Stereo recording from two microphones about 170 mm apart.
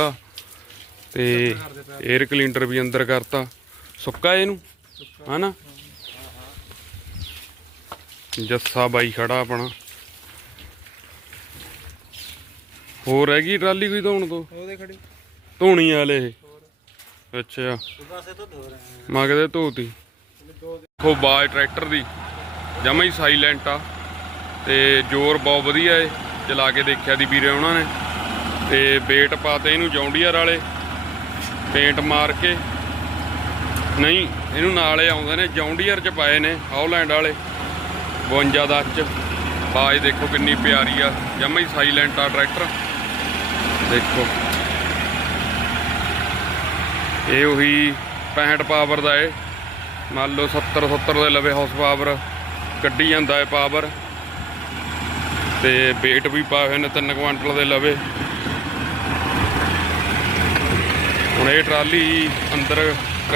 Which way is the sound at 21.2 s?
5° left (ahead or behind).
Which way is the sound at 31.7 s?
5° left (ahead or behind).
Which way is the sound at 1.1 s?
15° left (ahead or behind).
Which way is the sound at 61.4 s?
5° left (ahead or behind).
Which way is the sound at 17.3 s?
Centre (ahead or behind).